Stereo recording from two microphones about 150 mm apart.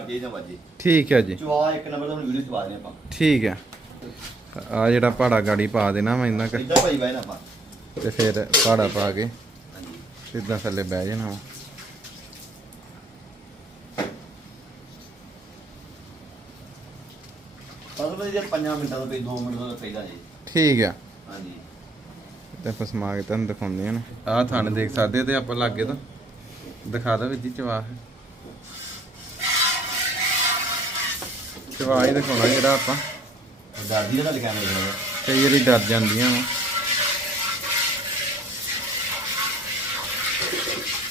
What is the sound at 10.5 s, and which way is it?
Speech, 20° right (ahead or behind).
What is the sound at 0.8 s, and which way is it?
Speech, 15° right (ahead or behind).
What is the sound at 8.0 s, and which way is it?
Speech, 20° right (ahead or behind).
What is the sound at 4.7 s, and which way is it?
Speech, 5° right (ahead or behind).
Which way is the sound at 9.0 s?
25° right (ahead or behind).